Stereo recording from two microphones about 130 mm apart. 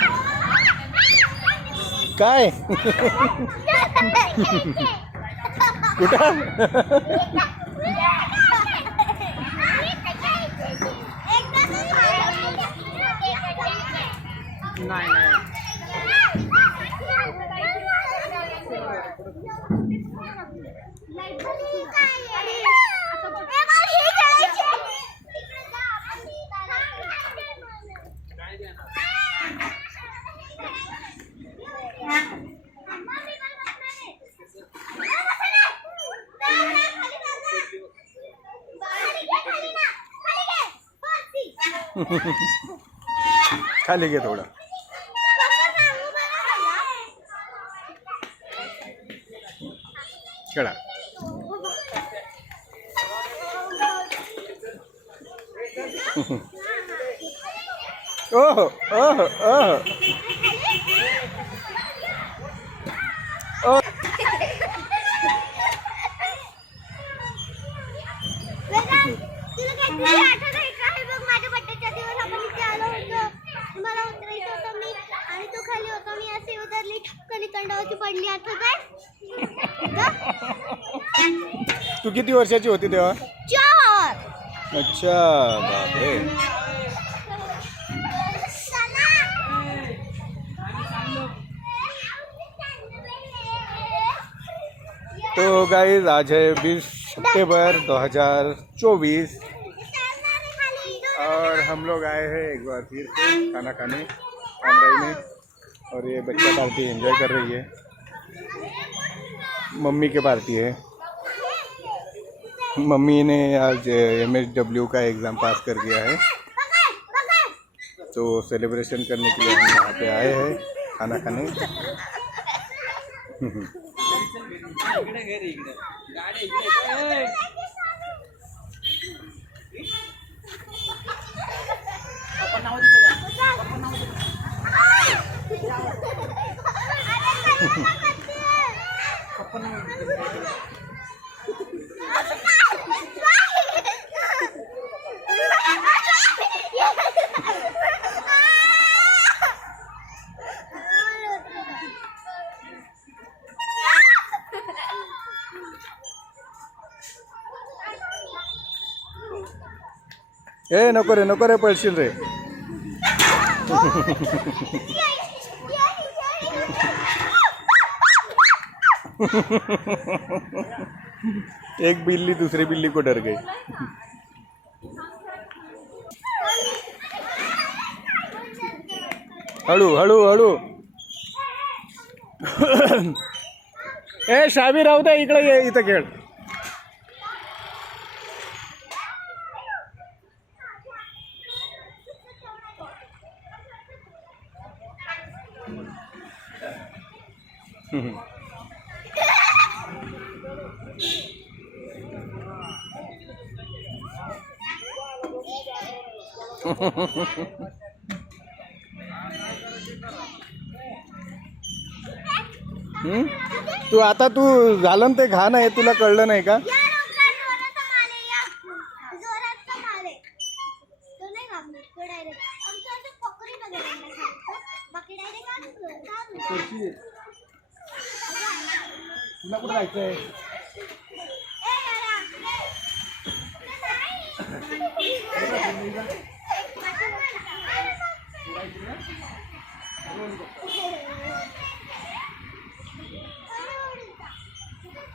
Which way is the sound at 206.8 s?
30° right (ahead or behind).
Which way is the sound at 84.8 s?
45° right (ahead or behind).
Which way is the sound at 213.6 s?
30° right (ahead or behind).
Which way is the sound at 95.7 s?
35° right (ahead or behind).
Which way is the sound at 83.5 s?
30° right (ahead or behind).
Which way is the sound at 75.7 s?
25° right (ahead or behind).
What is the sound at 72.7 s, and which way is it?
Child singing, 15° left (ahead or behind).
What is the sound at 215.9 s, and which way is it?
Snicker, 30° right (ahead or behind).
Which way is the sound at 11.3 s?
45° left (ahead or behind).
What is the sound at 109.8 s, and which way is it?
Speech, 20° right (ahead or behind).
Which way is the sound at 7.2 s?
30° left (ahead or behind).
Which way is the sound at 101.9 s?
15° right (ahead or behind).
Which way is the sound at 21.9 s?
25° left (ahead or behind).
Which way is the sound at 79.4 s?
30° right (ahead or behind).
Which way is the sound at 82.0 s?
50° right (ahead or behind).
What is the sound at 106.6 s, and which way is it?
Speech, 45° right (ahead or behind).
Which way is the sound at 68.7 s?
15° right (ahead or behind).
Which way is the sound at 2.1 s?
45° right (ahead or behind).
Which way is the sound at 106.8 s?
20° right (ahead or behind).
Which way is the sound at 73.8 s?
25° right (ahead or behind).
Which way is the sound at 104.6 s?
5° left (ahead or behind).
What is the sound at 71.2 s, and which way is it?
Children playing, 20° right (ahead or behind).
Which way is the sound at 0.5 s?
35° left (ahead or behind).